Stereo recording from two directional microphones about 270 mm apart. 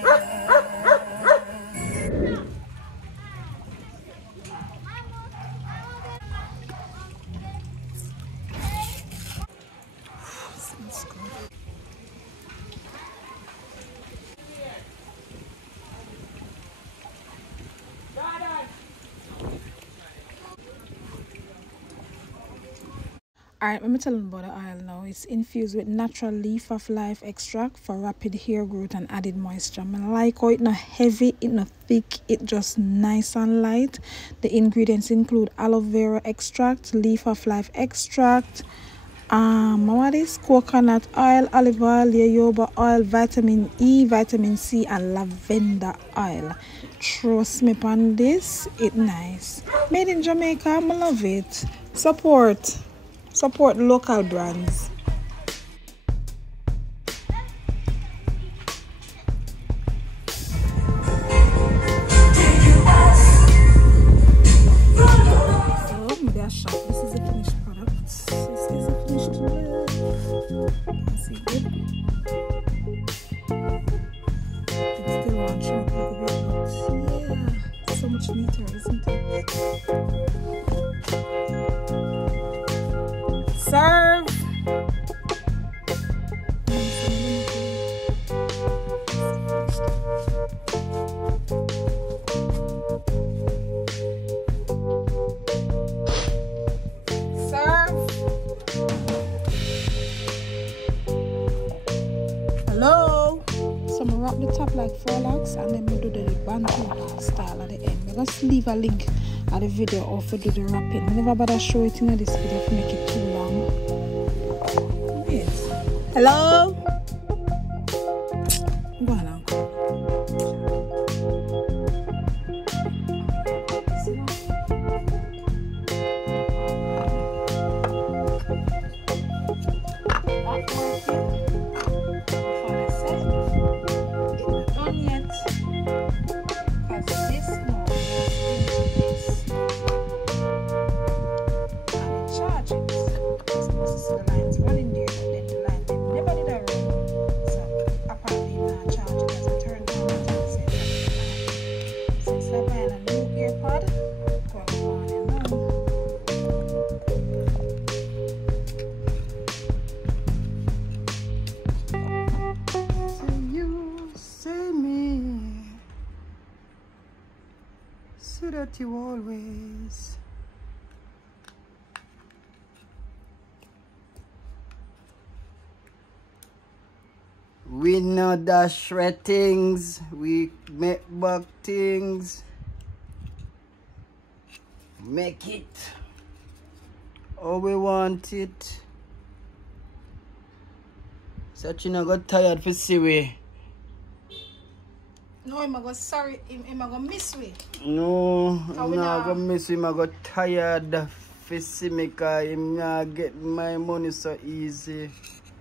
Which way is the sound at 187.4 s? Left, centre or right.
Centre.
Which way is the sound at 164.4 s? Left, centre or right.
Centre.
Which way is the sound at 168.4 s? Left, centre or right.
Centre.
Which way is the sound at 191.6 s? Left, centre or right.
Centre.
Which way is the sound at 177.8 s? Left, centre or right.
Centre.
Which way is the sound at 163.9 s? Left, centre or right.
Left.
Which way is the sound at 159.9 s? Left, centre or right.
Centre.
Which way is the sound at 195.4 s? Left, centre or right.
Centre.